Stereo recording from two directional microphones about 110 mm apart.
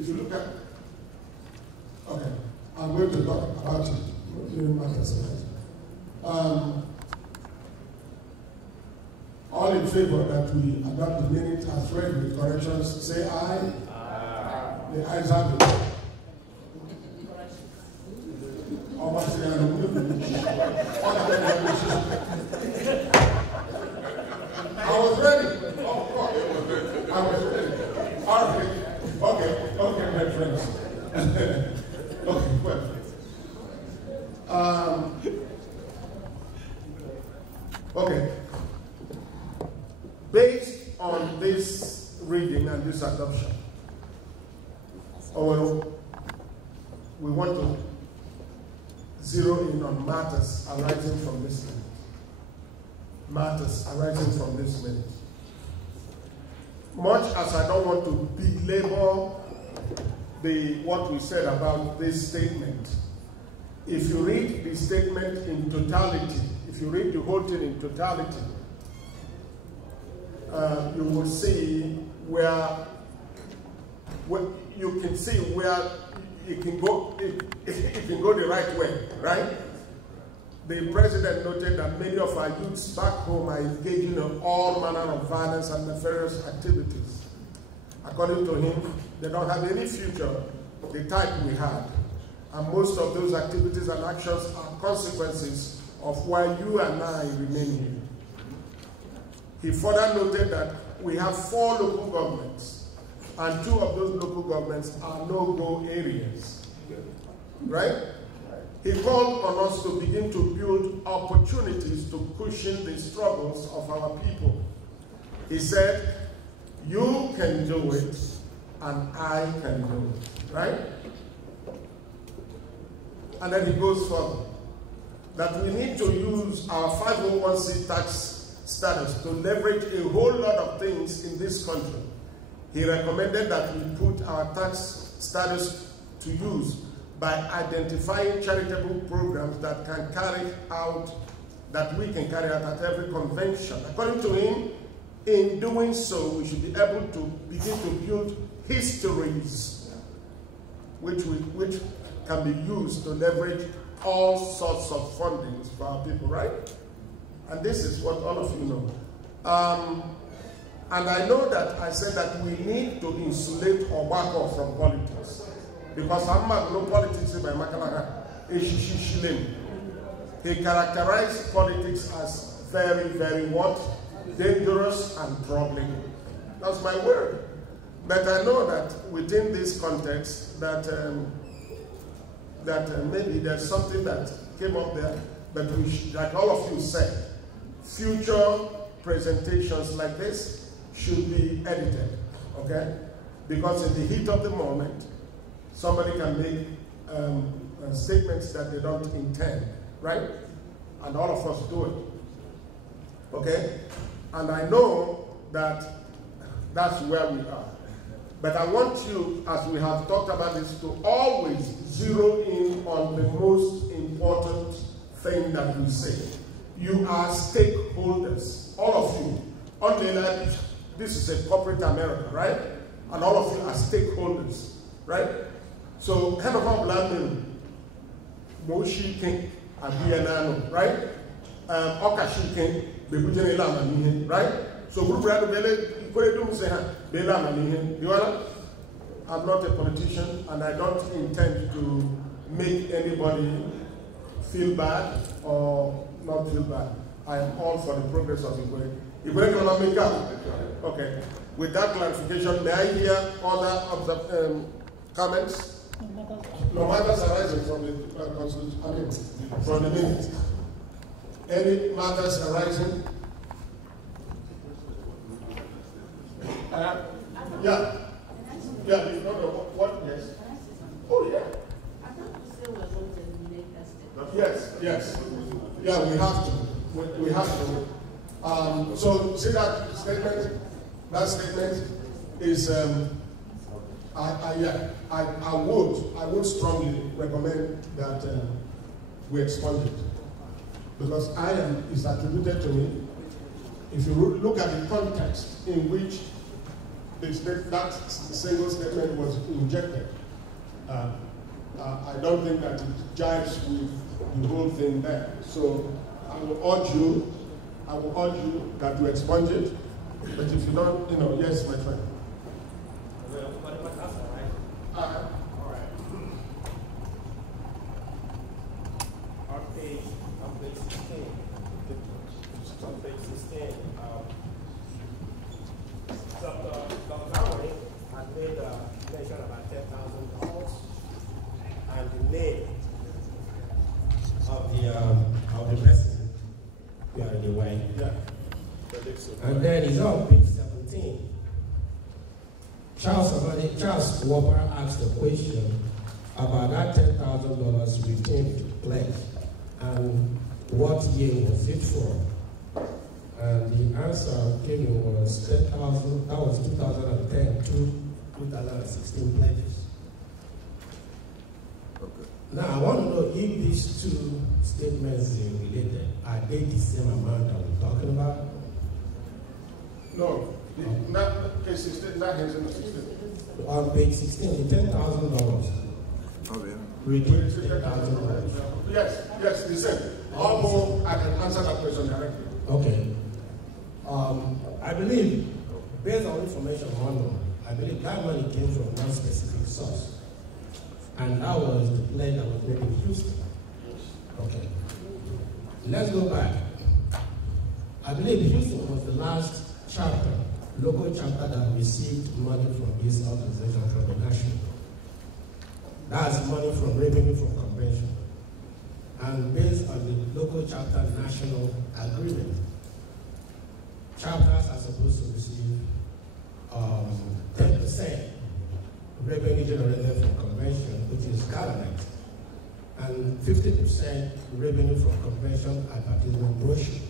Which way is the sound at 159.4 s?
25° right (ahead or behind).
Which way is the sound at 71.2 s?
30° right (ahead or behind).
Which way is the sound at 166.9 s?
25° right (ahead or behind).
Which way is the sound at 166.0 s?
25° right (ahead or behind).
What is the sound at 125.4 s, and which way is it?
Speech, 25° right (ahead or behind).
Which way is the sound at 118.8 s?
25° right (ahead or behind).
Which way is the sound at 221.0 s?
25° right (ahead or behind).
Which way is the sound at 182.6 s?
25° right (ahead or behind).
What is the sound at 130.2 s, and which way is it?
Speech, 25° right (ahead or behind).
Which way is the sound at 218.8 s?
25° right (ahead or behind).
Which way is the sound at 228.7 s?
25° right (ahead or behind).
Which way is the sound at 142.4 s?
25° right (ahead or behind).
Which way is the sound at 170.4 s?
25° right (ahead or behind).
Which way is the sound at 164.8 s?
25° right (ahead or behind).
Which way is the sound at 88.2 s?
25° right (ahead or behind).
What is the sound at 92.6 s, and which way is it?
A man's voice, 25° right (ahead or behind).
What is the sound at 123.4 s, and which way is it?
Speech, 25° right (ahead or behind).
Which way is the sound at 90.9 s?
25° right (ahead or behind).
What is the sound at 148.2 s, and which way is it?
A man's voice, 25° right (ahead or behind).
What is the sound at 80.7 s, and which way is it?
A man's voice, 25° right (ahead or behind).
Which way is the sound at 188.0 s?
25° right (ahead or behind).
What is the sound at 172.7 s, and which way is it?
A man's voice, 25° right (ahead or behind).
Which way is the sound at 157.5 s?
25° right (ahead or behind).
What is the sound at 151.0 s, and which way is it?
A man's voice, 25° right (ahead or behind).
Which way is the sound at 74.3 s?
25° right (ahead or behind).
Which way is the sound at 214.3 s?
25° right (ahead or behind).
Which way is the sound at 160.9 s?
25° right (ahead or behind).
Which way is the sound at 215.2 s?
25° right (ahead or behind).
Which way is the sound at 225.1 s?
25° right (ahead or behind).